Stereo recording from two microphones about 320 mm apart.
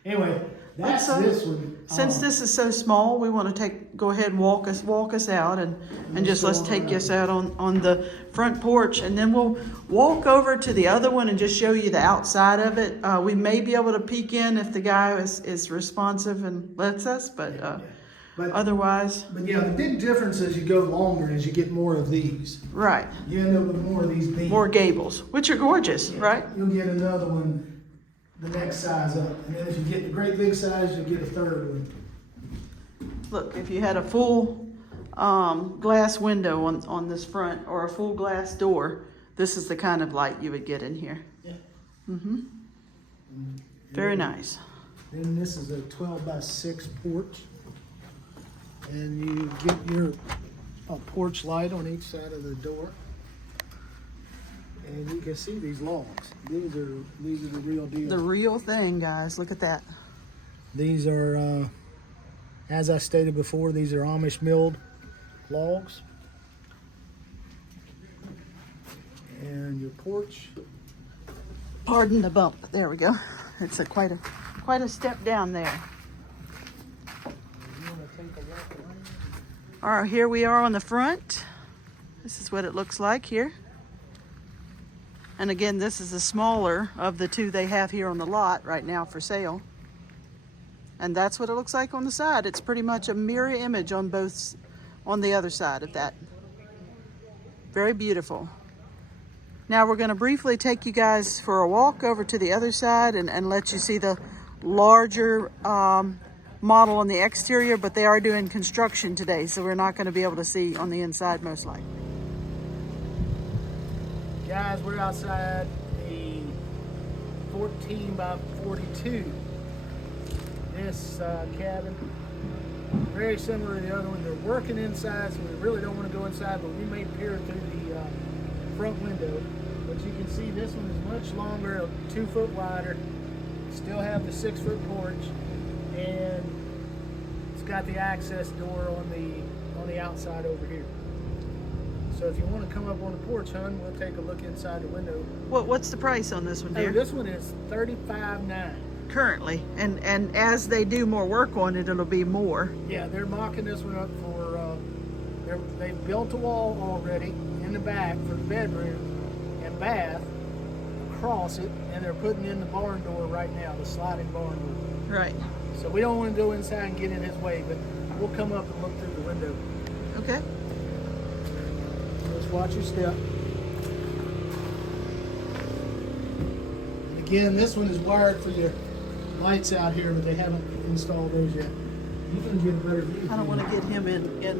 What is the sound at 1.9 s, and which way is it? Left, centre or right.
A man's voice, centre.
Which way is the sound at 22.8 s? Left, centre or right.
Centre.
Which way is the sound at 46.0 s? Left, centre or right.
Centre.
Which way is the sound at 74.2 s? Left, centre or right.
Centre.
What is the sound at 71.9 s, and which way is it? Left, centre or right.
Speech, centre.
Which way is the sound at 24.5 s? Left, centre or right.
Centre.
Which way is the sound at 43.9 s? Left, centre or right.
Centre.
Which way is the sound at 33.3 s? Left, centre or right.
Centre.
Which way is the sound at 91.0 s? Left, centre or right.
Centre.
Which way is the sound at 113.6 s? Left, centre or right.
Centre.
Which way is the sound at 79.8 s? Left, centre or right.
Centre.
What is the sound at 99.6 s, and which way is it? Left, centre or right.
Speech, centre.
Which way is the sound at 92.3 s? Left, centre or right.
Centre.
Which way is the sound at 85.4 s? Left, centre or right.
Centre.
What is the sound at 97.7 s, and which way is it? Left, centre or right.
Speech, centre.